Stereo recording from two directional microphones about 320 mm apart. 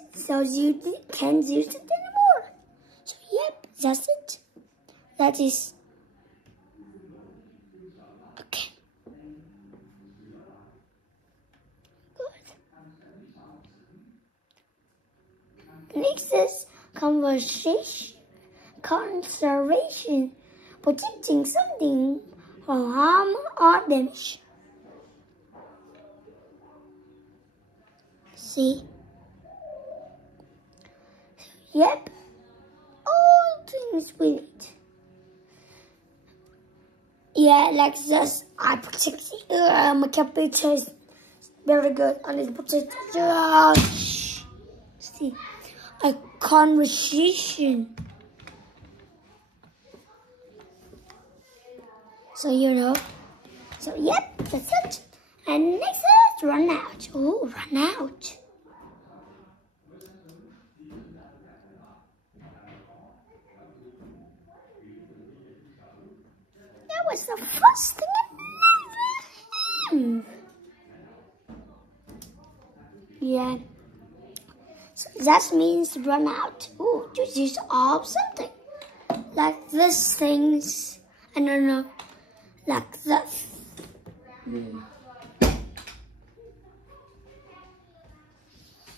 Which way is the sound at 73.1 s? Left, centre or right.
Centre.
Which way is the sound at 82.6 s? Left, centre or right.
Centre.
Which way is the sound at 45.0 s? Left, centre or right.
Centre.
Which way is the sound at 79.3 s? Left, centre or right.
Centre.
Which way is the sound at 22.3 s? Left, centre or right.
Centre.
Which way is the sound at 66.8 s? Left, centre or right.
Centre.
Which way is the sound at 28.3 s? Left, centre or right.
Centre.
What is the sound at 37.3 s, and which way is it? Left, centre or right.
A child's voice, centre.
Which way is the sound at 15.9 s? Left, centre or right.
Centre.